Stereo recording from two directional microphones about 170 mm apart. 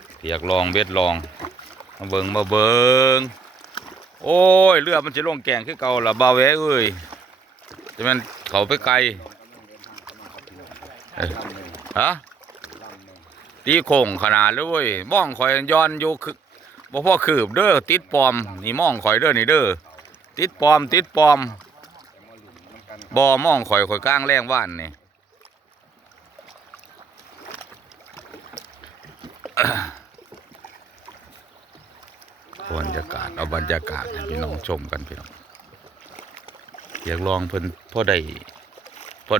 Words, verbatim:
อยากลองเบ็ดลองมาเบิงมาเบิงโอ้ยเรือมันจะลงแก่งขึ้นเก่าละบ่าวแวเอ้ยจะมันเขาไปไกลฮะตีโค้งขนาดเลยเว้ยมองข่อยย้อนอยู่คือบ่พอคืบเด้อติดปอมนี่มองข่อยเด้อนี่เด้อติดปอมติดปอมบ่มองข่อยข่อยกลางแรงว่านนี่บรรยากาศเอาบรรยากาศให้พี่น้องชมกันพี่น้องอยากลองเพิ่นพอได้พอ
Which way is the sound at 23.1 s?
15° left (ahead or behind).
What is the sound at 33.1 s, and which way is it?
Speech, 15° left (ahead or behind).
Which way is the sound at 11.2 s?
10° left (ahead or behind).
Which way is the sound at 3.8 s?
30° left (ahead or behind).